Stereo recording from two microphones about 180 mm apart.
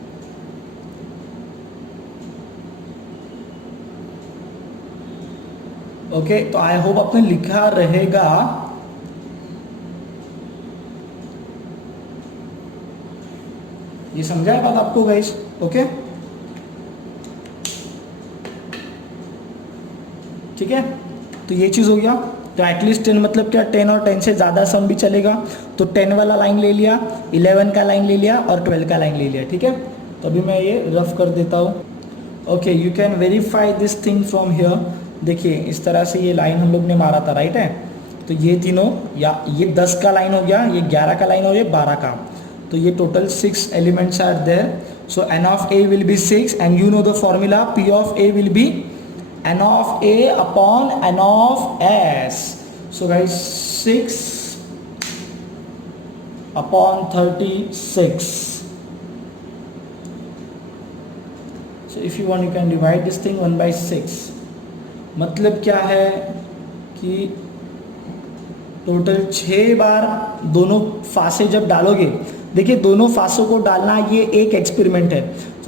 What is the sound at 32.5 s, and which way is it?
A man's voice, 55° left (ahead or behind).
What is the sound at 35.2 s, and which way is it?
Speech, 55° left (ahead or behind).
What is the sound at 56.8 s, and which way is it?
Mantra, 35° left (ahead or behind).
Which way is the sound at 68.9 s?
60° left (ahead or behind).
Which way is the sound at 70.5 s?
50° left (ahead or behind).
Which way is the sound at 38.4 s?
55° left (ahead or behind).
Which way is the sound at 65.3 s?
60° left (ahead or behind).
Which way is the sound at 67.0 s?
60° left (ahead or behind).